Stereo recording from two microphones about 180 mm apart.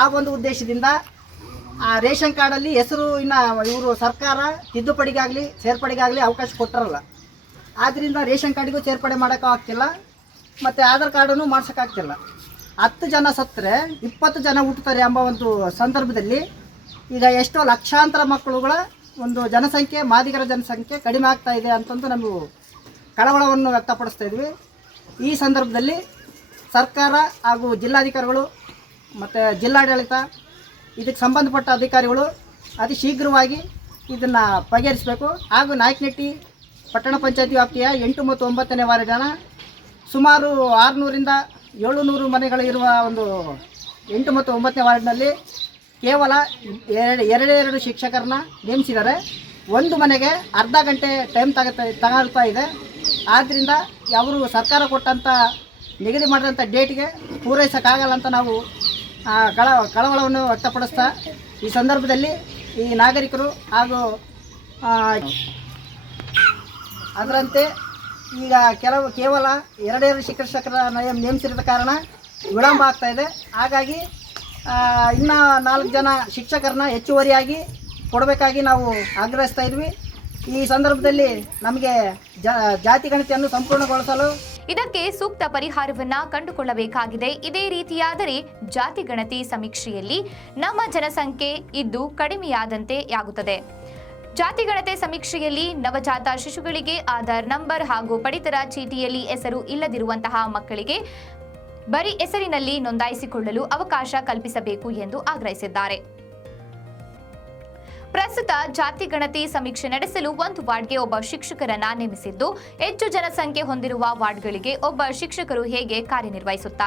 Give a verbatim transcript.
ಆ ಒಂದು ಉದ್ದೇಶದಿಂದ ಆ ರೇಷನ್ ಕಾರ್ಡಲ್ಲಿ ಹೆಸರು ಇನ್ನು ಇವರು ಸರ್ಕಾರ ತಿದ್ದುಪಡಿಗಾಗಲಿ ಸೇರ್ಪಡೆಗಾಗಲಿ ಅವಕಾಶ ಕೊಟ್ಟರಲ್ಲ, ಆದ್ದರಿಂದ ರೇಷನ್ ಕಾರ್ಡಿಗೂ ಸೇರ್ಪಡೆ ಮಾಡೋಕ್ಕೂ ಆಗ್ತಿಲ್ಲ ಮತ್ತು ಆಧಾರ್ ಕಾರ್ಡನ್ನು ಮಾಡ್ಸೋಕ್ಕಾಗ್ತಿಲ್ಲ. ಹತ್ತು ಜನ ಸತ್ತರೆ ಇಪ್ಪತ್ತು ಜನ ಹುಟ್ಟುತ್ತಾರೆ ಎಂಬ ಒಂದು ಸಂದರ್ಭದಲ್ಲಿ ಈಗ ಎಷ್ಟೋ ಲಕ್ಷಾಂತರ ಮಕ್ಕಳುಗಳ ಒಂದು ಜನಸಂಖ್ಯೆ, ಮಾದಿಗರ ಜನಸಂಖ್ಯೆ ಕಡಿಮೆ ಆಗ್ತಾ ಇದೆ ಅಂತಂದು ನಾವು ಕಳವಳವನ್ನು ವ್ಯಕ್ತಪಡಿಸ್ತಾ ಇದ್ವಿ. ಈ ಸಂದರ್ಭದಲ್ಲಿ ಸರ್ಕಾರ ಹಾಗೂ ಜಿಲ್ಲಾಧಿಕಾರಿಗಳು ಮತ್ತು ಜಿಲ್ಲಾಡಳಿತ ಇದಕ್ಕೆ ಸಂಬಂಧಪಟ್ಟ ಅಧಿಕಾರಿಗಳು ಅತಿ ಶೀಘ್ರವಾಗಿ ಇದನ್ನು ಬಗೆಹರಿಸಬೇಕು. ಹಾಗೂ ನಾಯಕನಹಟ್ಟಿ ಪಟ್ಟಣ ಪಂಚಾಯತಿ ವ್ಯಾಪ್ತಿಯ ಎಂಟು ಮತ್ತು ಒಂಬತ್ತನೇ ವಾರ್ಡಿನ ಸುಮಾರು ಆರುನೂರಿಂದ ಏಳು ನೂರು ಮನೆಗಳಿರುವ ಒಂದು ಎಂಟು ಮತ್ತು ಒಂಬತ್ತನೇ ವಾರ್ಡಿನಲ್ಲಿ ಕೇವಲ ಎರಡು ಎರಡೇ ಎರಡು ಶಿಕ್ಷಕರನ್ನ ನೇಮಿಸಿದ್ದಾರೆ. ಒಂದು ಮನೆಗೆ ಅರ್ಧ ಗಂಟೆ ಟೈಮ್ ತಗತಾ ತಗೊಳ್ತಾ ಇದೆ. ಆದ್ದರಿಂದ ಅವರು ಸರ್ಕಾರ ಕೊಟ್ಟಂಥ ನಿಗದಿ ಮಾಡಿದಂಥ ಡೇಟ್ಗೆ ಪೂರೈಸೋಕ್ಕಾಗಲ್ಲ ಅಂತ ನಾವು ಕಳ ಕಳವಳವನ್ನು ವ್ಯಕ್ತಪಡಿಸ್ತಾ ಈ ಸಂದರ್ಭದಲ್ಲಿ ಈ ನಾಗರಿಕರು ಹಾಗೂ ಅದರಂತೆ ಈಗ ಕೆಲವು ಕೇವಲ ಎರಡೆರಡು ಶಿಕ್ಷಕರ ನೇಮಿಸಿರದ ಕಾರಣ ವಿಳಂಬ ಆಗ್ತಾಯಿದೆ. ಹಾಗಾಗಿ ಇನ್ನೂ ನಾಲ್ಕು ಜನ ಶಿಕ್ಷಕರನ್ನ ಹೆಚ್ಚುವರಿಯಾಗಿ ಕೊಡಬೇಕಾಗಿ ನಾವು ಆಗ್ರಹಿಸ್ತಾ ಇದ್ವಿ. ಈ ಸಂದರ್ಭದಲ್ಲಿ ನಮಗೆ ಜಾತಿ ಗಣತಿಯನ್ನು ಸಂಪೂರ್ಣಗೊಳಿಸಲು ಇದಕ್ಕೆ ಸೂಕ್ತ ಪರಿಹಾರವನ್ನ ಕಂಡುಕೊಳ್ಳಬೇಕಾಗಿದೆ. ಇದೇ ರೀತಿಯಾದರೆ ಜಾತಿ ಗಣತಿ ಸಮೀಕ್ಷೆಯಲ್ಲಿ ನಮ್ಮ ಜನಸಂಖ್ಯೆ ಇದ್ದು ಕಡಿಮೆಯಾದಂತೆ ಆಗುತ್ತದೆ. ಜಾತಿ ಗಣತಿ ಸಮೀಕ್ಷೆಯಲ್ಲಿ ನವಜಾತ ಶಿಶುಗಳಿಗೆ ಆಧಾರ್ ನಂಬರ್ ಹಾಗೂ ಪಡಿತರ ಚೀಟಿಯಲ್ಲಿ ಹೆಸರು ಇಲ್ಲದಿರುವಂತಹ ಮಕ್ಕಳಿಗೆ ಬರೀ ಹೆಸರಿನಲ್ಲಿ ನೋಂದಾಯಿಸಿಕೊಳ್ಳಲು ಅವಕಾಶ ಕಲ್ಪಿಸಬೇಕು ಎಂದು ಆಗ್ರಹಿಸಿದ್ದಾರೆ. ಪ್ರಸ್ತುತ ಜಾತಿ ಗಣತಿ ಸಮೀಕ್ಷೆ ನಡೆಸಲು ಒಂದು ವಾರ್ಡ್ಗೆ ಒಬ್ಬ ಶಿಕ್ಷಕರನ್ನ ನೇಮಿಸಿದ್ದು, ಹೆಚ್ಚು ಜನಸಂಖ್ಯೆ ಹೊಂದಿರುವ ವಾರ್ಡ್ಗಳಿಗೆ ಒಬ್ಬ ಶಿಕ್ಷಕರು ಹೇಗೆ ಕಾರ್ಯನಿರ್ವಹಿಸುತ್ತಾರೆ?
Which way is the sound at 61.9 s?
25° left (ahead or behind).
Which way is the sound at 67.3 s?
20° left (ahead or behind).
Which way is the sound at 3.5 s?
Centre (ahead or behind).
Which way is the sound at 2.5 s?
10° left (ahead or behind).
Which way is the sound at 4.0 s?
10° left (ahead or behind).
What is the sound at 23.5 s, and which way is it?
Speech, 20° left (ahead or behind).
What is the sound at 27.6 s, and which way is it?
Speech, 20° left (ahead or behind).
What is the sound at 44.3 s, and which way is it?
Speech, 25° left (ahead or behind).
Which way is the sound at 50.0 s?
25° left (ahead or behind).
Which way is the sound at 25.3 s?
20° left (ahead or behind).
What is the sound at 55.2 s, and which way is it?
Speech, 20° left (ahead or behind).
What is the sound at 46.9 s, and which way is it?
Speech, 25° left (ahead or behind).